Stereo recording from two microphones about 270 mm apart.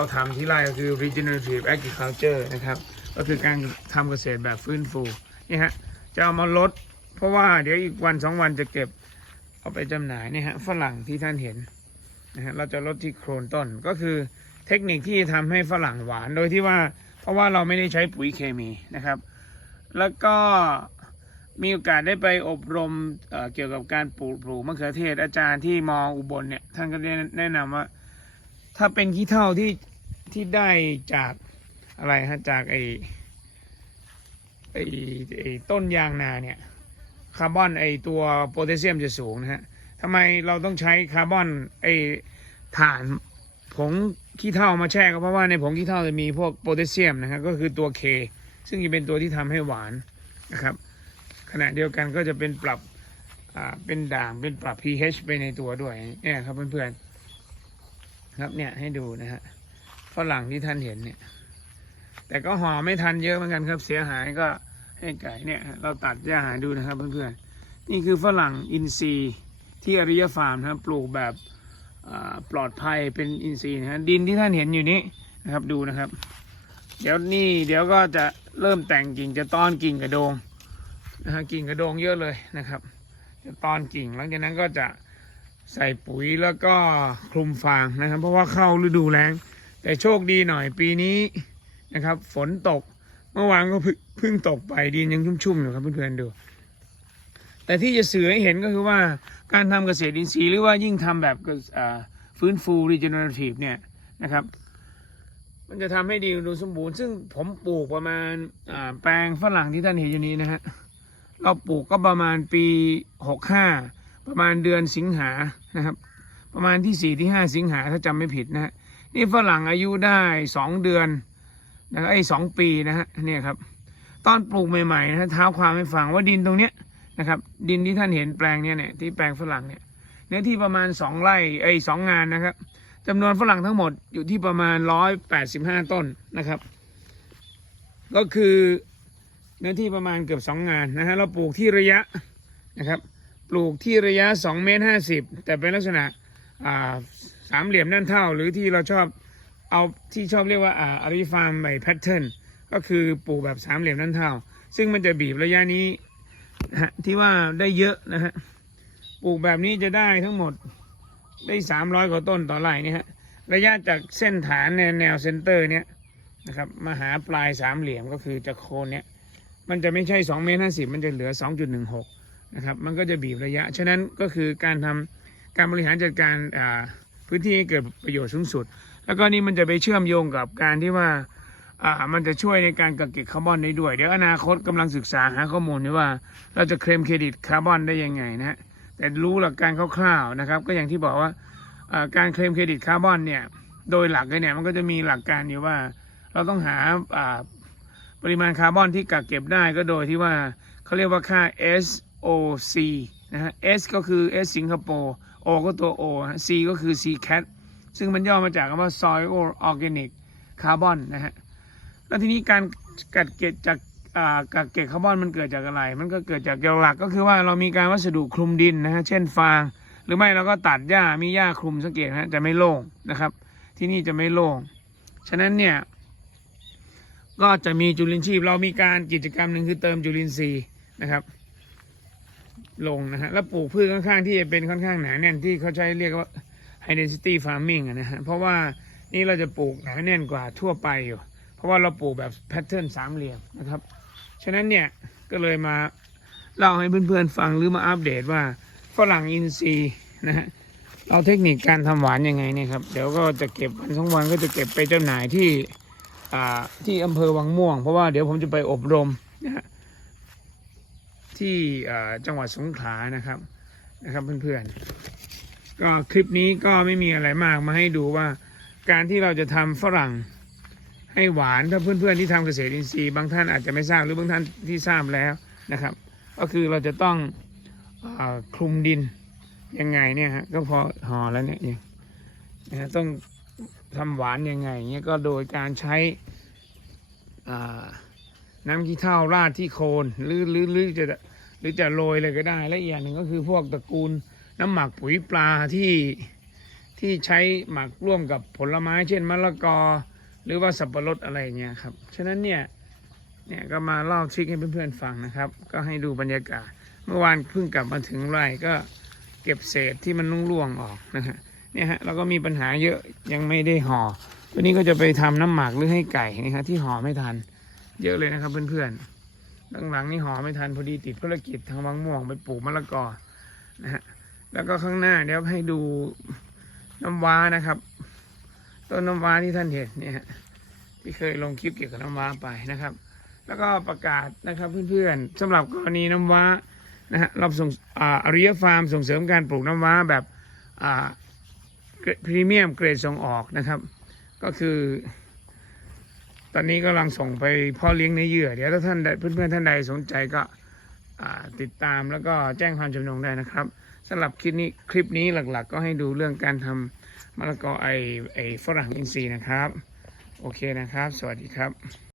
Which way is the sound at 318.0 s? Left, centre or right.
Centre.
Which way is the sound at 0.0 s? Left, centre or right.
Centre.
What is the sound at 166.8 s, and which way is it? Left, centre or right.
Speech, left.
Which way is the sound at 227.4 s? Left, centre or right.
Centre.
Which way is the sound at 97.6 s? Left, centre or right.
Centre.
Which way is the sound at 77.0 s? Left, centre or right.
Left.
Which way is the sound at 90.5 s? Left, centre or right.
Centre.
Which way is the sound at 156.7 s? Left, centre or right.
Centre.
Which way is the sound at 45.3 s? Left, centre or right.
Centre.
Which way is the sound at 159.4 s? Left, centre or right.
Centre.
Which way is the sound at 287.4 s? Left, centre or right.
Centre.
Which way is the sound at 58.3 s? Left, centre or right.
Centre.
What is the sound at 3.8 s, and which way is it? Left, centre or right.
Speech, centre.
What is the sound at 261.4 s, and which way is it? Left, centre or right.
Speech, centre.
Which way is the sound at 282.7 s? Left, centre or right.
Centre.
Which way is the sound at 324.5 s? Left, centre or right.
Centre.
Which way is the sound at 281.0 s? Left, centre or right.
Left.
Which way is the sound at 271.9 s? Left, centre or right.
Centre.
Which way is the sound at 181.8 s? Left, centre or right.
Centre.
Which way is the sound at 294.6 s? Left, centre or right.
Centre.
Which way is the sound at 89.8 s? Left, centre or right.
Centre.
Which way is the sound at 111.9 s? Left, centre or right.
Centre.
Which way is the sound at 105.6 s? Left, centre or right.
Centre.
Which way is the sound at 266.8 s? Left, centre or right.
Centre.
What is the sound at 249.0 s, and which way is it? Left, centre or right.
Speech, centre.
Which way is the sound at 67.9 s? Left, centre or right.
Centre.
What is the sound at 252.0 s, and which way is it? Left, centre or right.
Speech, centre.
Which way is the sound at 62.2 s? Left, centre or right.
Centre.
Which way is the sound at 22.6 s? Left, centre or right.
Centre.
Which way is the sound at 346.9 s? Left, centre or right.
Centre.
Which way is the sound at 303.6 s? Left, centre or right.
Centre.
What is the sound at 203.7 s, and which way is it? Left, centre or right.
Speech, centre.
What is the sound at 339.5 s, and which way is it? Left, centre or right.
Speech, centre.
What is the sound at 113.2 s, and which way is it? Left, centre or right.
A man's voice, centre.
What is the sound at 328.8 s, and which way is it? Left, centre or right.
Speech, centre.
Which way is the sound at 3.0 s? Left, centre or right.
Centre.